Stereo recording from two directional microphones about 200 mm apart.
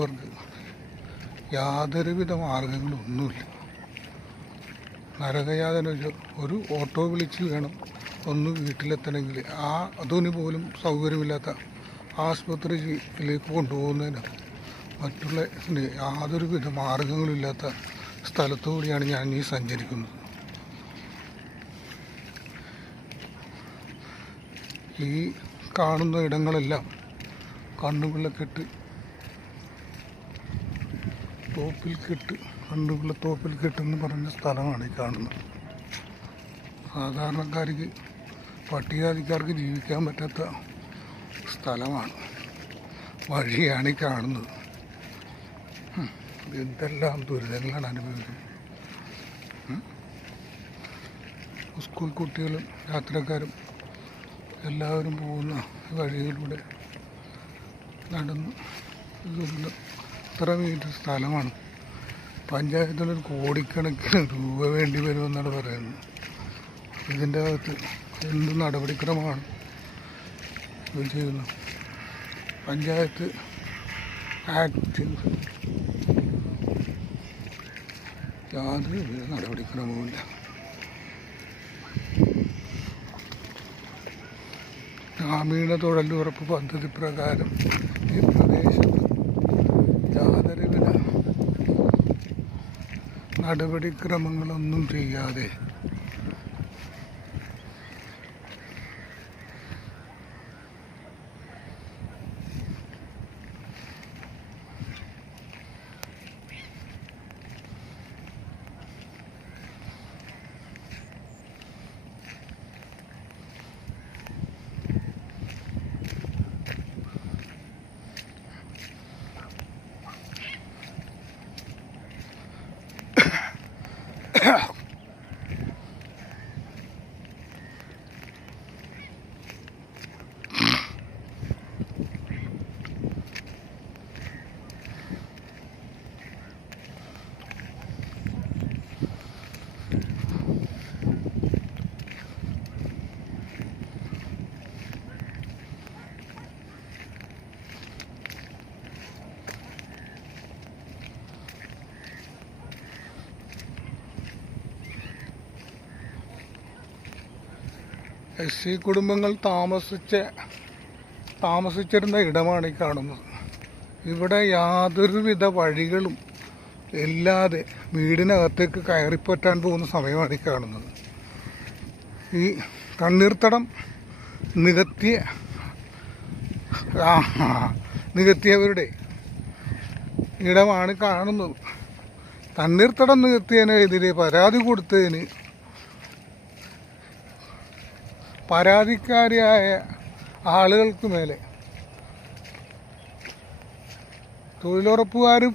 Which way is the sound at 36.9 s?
10° left (ahead or behind).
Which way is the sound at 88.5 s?
15° left (ahead or behind).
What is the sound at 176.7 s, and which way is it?
Speech, 10° left (ahead or behind).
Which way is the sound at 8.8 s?
Centre (ahead or behind).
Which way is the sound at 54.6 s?
5° left (ahead or behind).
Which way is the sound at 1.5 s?
Centre (ahead or behind).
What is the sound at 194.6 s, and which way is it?
Speech, 15° left (ahead or behind).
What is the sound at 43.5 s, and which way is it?
Speech, 5° left (ahead or behind).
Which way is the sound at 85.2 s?
5° left (ahead or behind).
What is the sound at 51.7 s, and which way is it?
Speech, 5° left (ahead or behind).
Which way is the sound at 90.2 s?
10° left (ahead or behind).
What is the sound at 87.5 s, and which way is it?
Speech, 50° left (ahead or behind).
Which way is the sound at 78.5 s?
10° left (ahead or behind).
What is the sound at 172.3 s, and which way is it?
Speech, 10° left (ahead or behind).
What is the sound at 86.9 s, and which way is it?
Speech, 10° left (ahead or behind).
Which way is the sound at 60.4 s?
5° left (ahead or behind).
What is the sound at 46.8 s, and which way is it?
Speech, 10° left (ahead or behind).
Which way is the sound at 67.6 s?
50° left (ahead or behind).